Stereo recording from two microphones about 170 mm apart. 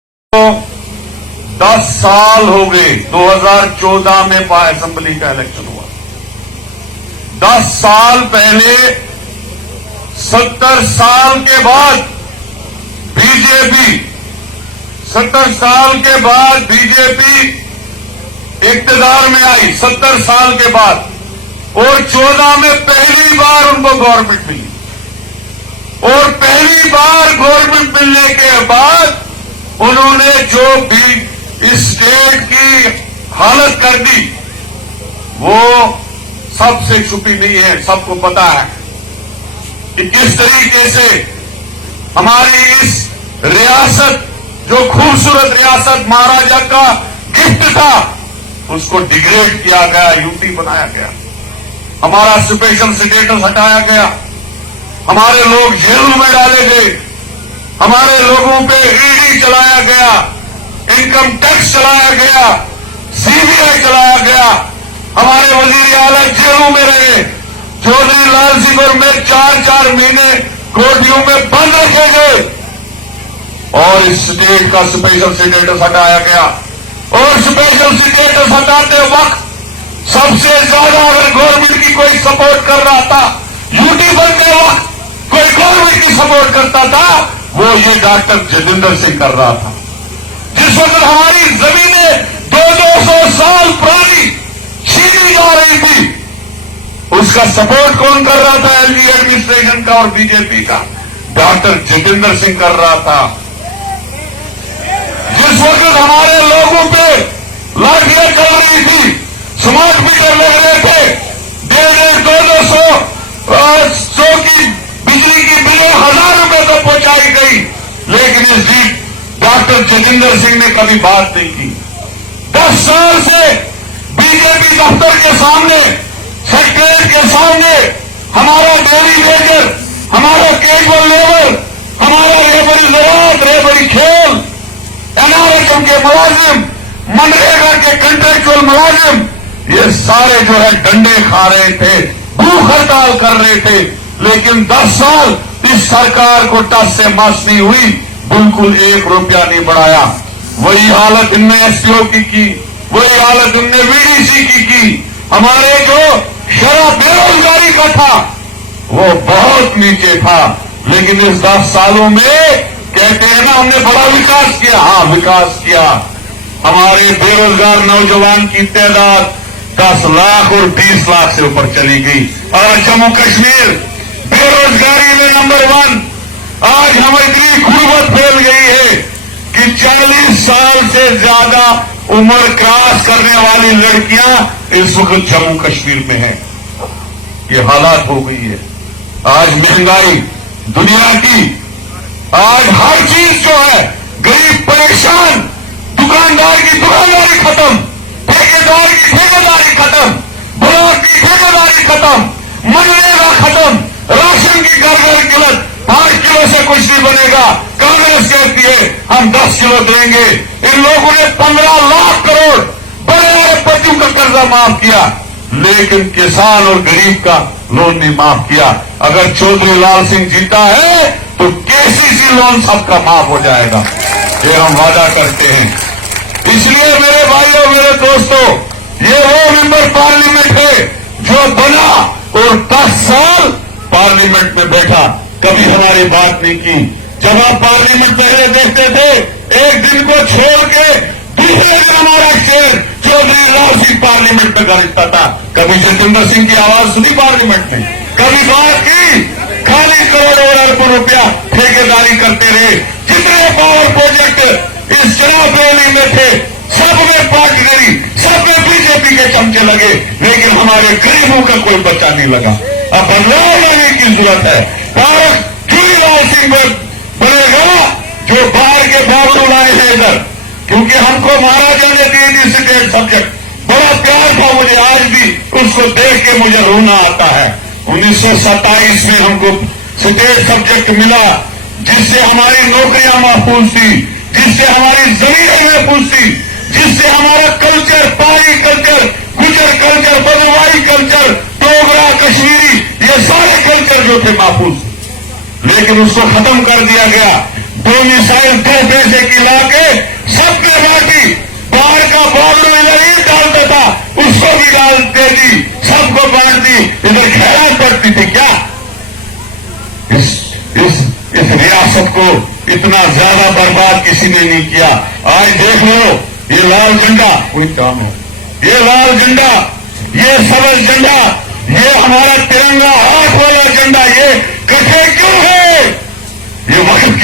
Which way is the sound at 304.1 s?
50° right (ahead or behind).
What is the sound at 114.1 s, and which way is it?
Speech, 35° right (ahead or behind).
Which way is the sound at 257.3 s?
45° right (ahead or behind).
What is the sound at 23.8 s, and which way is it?
A man's voice, 30° right (ahead or behind).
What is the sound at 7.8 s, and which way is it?
A man's voice, 20° right (ahead or behind).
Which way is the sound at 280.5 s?
50° right (ahead or behind).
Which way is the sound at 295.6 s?
45° right (ahead or behind).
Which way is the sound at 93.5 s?
35° right (ahead or behind).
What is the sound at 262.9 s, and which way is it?
Speech, 45° right (ahead or behind).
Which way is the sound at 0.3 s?
30° right (ahead or behind).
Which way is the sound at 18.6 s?
30° right (ahead or behind).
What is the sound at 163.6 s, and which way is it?
A man's voice, 35° right (ahead or behind).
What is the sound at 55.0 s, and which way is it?
A man's voice, 20° right (ahead or behind).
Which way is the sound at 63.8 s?
35° right (ahead or behind).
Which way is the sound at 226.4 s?
40° right (ahead or behind).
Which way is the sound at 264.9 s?
45° right (ahead or behind).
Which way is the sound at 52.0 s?
25° right (ahead or behind).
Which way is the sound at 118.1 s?
35° right (ahead or behind).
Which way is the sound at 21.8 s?
35° right (ahead or behind).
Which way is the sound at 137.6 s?
35° right (ahead or behind).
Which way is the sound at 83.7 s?
35° right (ahead or behind).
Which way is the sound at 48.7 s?
30° right (ahead or behind).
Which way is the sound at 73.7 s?
30° right (ahead or behind).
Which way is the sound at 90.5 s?
35° right (ahead or behind).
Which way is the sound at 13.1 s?
30° right (ahead or behind).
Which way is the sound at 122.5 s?
35° right (ahead or behind).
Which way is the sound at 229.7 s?
30° right (ahead or behind).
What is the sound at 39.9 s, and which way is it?
A man's voice, 35° right (ahead or behind).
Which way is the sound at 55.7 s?
30° right (ahead or behind).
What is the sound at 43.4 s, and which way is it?
A man's voice, 30° right (ahead or behind).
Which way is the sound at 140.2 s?
35° right (ahead or behind).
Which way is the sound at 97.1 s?
30° right (ahead or behind).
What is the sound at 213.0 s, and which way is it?
A man's voice, 35° right (ahead or behind).